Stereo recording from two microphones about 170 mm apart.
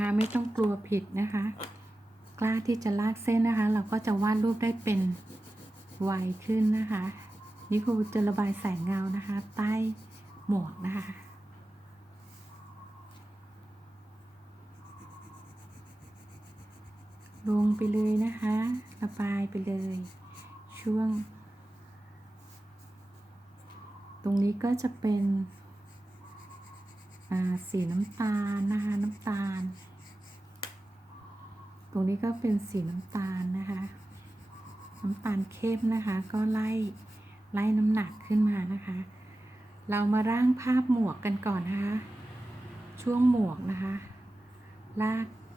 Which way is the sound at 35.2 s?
15° right (ahead or behind).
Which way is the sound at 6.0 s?
15° right (ahead or behind).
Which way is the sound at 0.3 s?
10° right (ahead or behind).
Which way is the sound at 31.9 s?
15° right (ahead or behind).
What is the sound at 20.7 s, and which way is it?
Speech, 15° right (ahead or behind).